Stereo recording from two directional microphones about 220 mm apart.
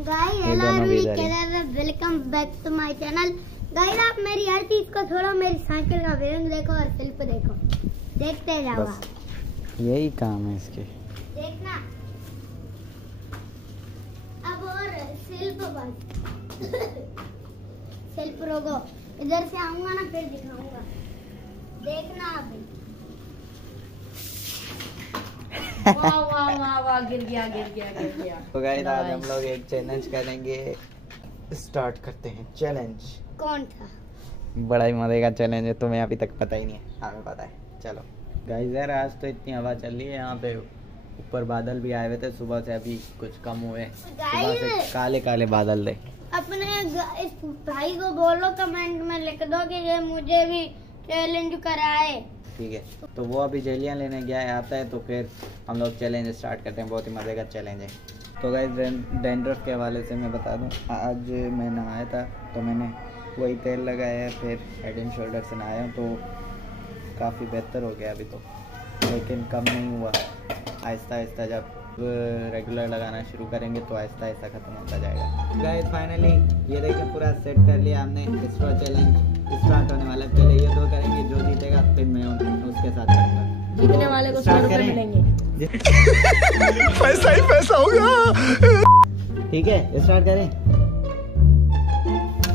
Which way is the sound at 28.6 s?
Centre (ahead or behind).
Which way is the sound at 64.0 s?
5° right (ahead or behind).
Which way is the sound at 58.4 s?
15° right (ahead or behind).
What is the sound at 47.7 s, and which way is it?
A woman's voice, 5° right (ahead or behind).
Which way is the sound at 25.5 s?
10° right (ahead or behind).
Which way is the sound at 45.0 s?
25° right (ahead or behind).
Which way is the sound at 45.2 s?
40° right (ahead or behind).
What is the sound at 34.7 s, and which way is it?
Speech, 5° right (ahead or behind).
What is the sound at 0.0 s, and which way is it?
A child's voice, 10° right (ahead or behind).